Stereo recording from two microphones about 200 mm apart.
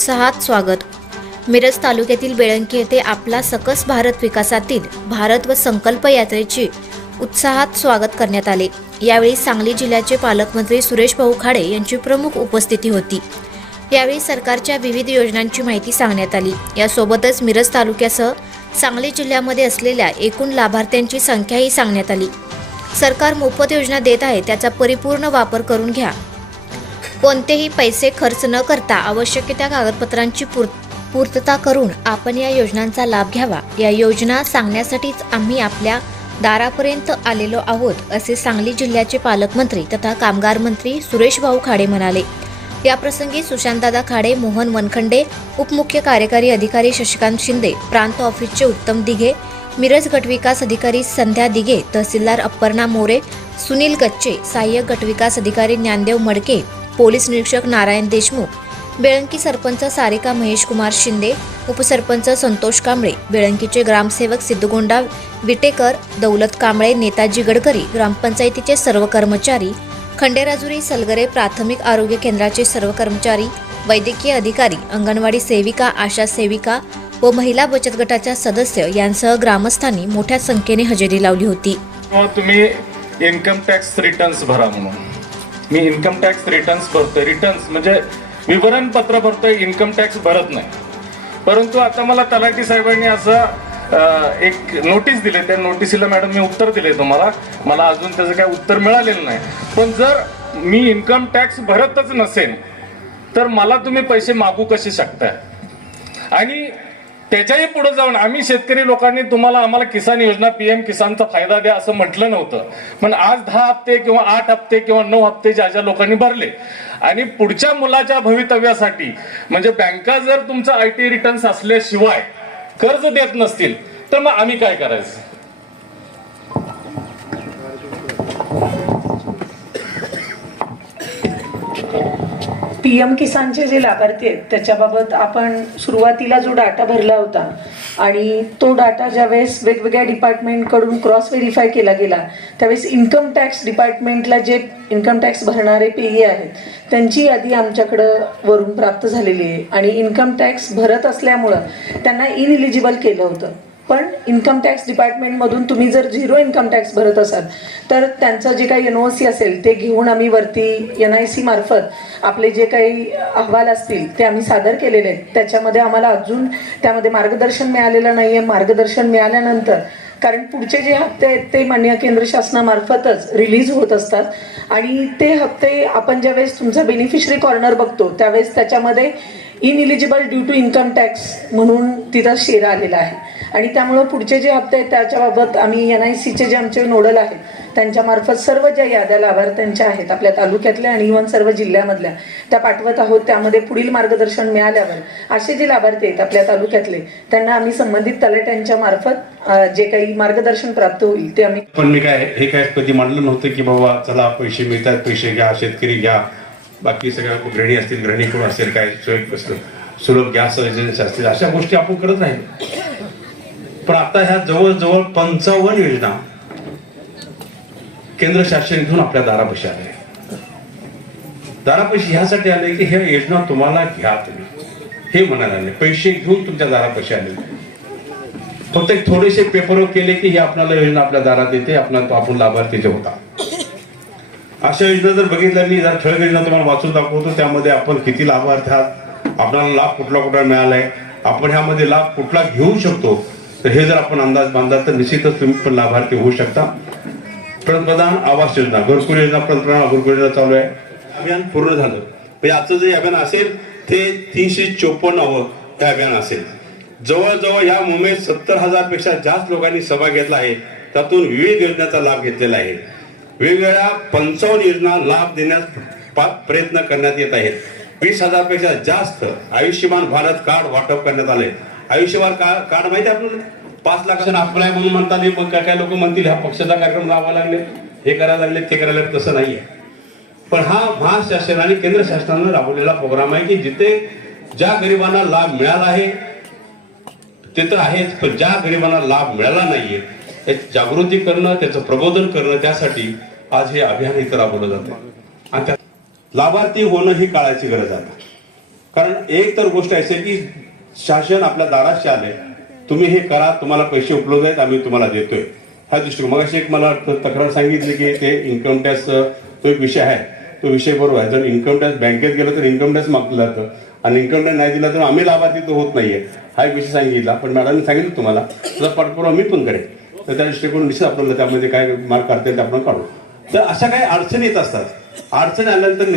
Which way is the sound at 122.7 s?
35° right (ahead or behind).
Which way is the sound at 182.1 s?
25° right (ahead or behind).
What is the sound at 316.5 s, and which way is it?
A man's voice, 30° right (ahead or behind).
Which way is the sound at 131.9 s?
30° right (ahead or behind).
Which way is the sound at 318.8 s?
35° right (ahead or behind).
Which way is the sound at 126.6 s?
25° right (ahead or behind).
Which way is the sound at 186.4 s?
25° right (ahead or behind).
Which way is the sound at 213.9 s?
35° right (ahead or behind).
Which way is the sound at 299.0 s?
30° right (ahead or behind).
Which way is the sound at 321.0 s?
30° right (ahead or behind).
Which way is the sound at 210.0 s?
35° right (ahead or behind).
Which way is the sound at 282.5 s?
35° right (ahead or behind).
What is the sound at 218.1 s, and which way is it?
A man's voice, 35° right (ahead or behind).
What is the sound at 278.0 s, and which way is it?
A man's voice, 35° right (ahead or behind).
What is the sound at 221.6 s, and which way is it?
A man's voice, 35° right (ahead or behind).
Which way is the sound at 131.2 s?
30° right (ahead or behind).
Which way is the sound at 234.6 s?
35° right (ahead or behind).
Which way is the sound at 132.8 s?
30° right (ahead or behind).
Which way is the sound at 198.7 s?
25° right (ahead or behind).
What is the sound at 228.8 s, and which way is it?
A man's voice, 35° right (ahead or behind).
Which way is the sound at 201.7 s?
35° right (ahead or behind).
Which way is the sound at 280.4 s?
35° right (ahead or behind).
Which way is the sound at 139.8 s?
25° right (ahead or behind).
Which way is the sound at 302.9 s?
30° right (ahead or behind).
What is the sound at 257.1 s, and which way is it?
A man's voice, 40° right (ahead or behind).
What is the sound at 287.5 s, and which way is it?
A man's voice, 35° right (ahead or behind).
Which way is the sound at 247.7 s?
35° right (ahead or behind).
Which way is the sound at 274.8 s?
25° right (ahead or behind).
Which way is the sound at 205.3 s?
40° right (ahead or behind).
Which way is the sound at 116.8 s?
45° right (ahead or behind).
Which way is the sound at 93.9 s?
45° right (ahead or behind).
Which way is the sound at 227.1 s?
35° right (ahead or behind).